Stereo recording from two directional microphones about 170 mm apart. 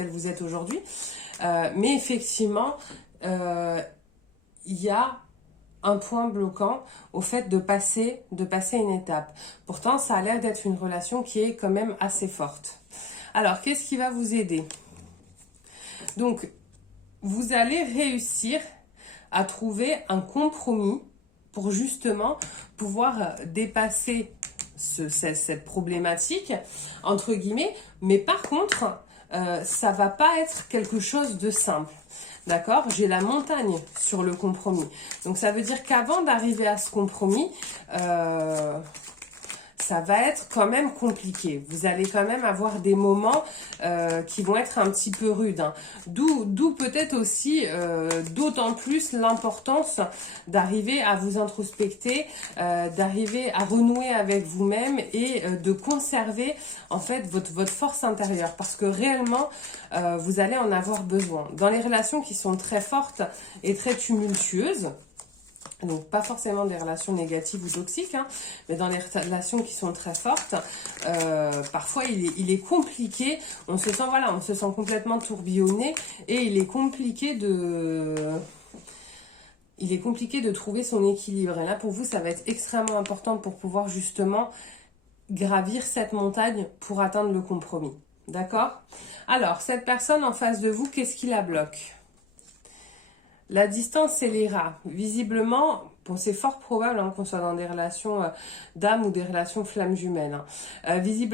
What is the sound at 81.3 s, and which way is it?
A woman's voice, 45° left (ahead or behind).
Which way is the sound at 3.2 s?
35° left (ahead or behind).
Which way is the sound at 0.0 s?
45° left (ahead or behind).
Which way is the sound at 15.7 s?
45° left (ahead or behind).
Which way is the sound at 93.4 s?
45° left (ahead or behind).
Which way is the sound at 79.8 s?
40° left (ahead or behind).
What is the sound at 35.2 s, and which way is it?
A woman's voice, 45° left (ahead or behind).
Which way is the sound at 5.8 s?
35° left (ahead or behind).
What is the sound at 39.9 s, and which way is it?
A woman's voice, 45° left (ahead or behind).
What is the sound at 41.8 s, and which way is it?
Speech, 45° left (ahead or behind).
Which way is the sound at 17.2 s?
40° left (ahead or behind).